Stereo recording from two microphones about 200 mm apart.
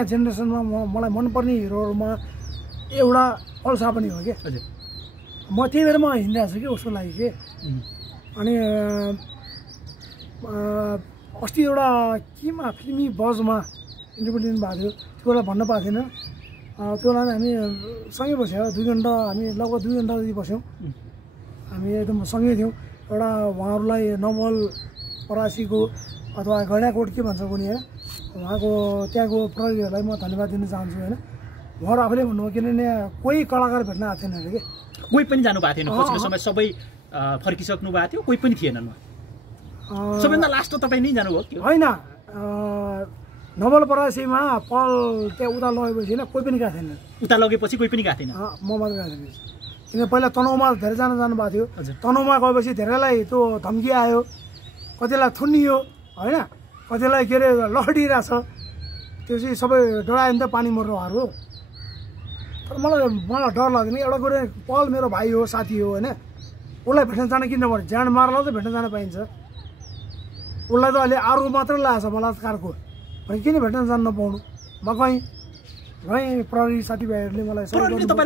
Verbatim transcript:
जेनेरेसनमा मलाई मनपर्ने हिरोहरूमा एउटा अल्सा पनि हो के हजुर म त्यही बेरमा हिँडिरहेको छु कि उसको लागि के अनि अस्ति एउटा केमा फिल्मी बजमा इन्टरभ्यू लिनु भएको थियो त्यो बेला भन्न पाएको थिएन त्यो बेला हामी सँगै बस्यो दुई घन्टा हामी लगभग दुई घन्टा जति बस्यौँ हामी एकदम सँगै थियौँ एउटा उहाँहरूलाई नवल परासीको अथवा गैँडाकोट के भन्छ कुनै होइन उहाँको त्यहाँको प्रहरीहरूलाई म धन्यवाद दिन चाहन्छु होइन उहाँहरू आफैले भन्नुभयो किनभने कोही कलाकार भेट्न आएको थिएन अरे कि कोही पनि जानु भएको थिएन पछिल्लो समय सबै फर्किसक्नु भएको थियो कोही पनि थिएनन् सबैभन्दा लास्ट तपाईँ नै जानुभयो कि होइन नवलपरासीमा पल त्यहाँ उता लगेपछि होइन कोही पनि गएको थिएन उता लगेपछि कोही पनि गएको थिएन म मात्र गएको थिएन किन पहिला तनहुमा धेरैजना जानुभएको थियो तनहुमा गएपछि धेरैलाई त्यो धम्की आयो कतिलाई थुनियो होइन कतिलाई के अरे लडिरहेछ त्यो चाहिँ सबै डरायो नि त पानी मर्नुहरू तर मलाई मलाई डर लाग्दैन एउटा कुरो पल मेरो भाइ हो साथी हो होइन उसलाई भेट्न जान किन नपर्ने ज्यान मार्नलाई त भेट्न जान पाइन्छ उसलाई त अहिले आरोप मात्र लागेको छ बलात्कारको भने किन भेट्न जान नपाउनु म कहीँ है प्रहरी साथीभाइहरूले मलाई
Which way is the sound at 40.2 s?
65° left (ahead or behind).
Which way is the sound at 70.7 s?
15° left (ahead or behind).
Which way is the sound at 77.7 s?
60° left (ahead or behind).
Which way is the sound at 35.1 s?
65° left (ahead or behind).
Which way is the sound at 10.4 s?
10° left (ahead or behind).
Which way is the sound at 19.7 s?
10° left (ahead or behind).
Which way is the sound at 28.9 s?
15° left (ahead or behind).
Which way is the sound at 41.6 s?
10° left (ahead or behind).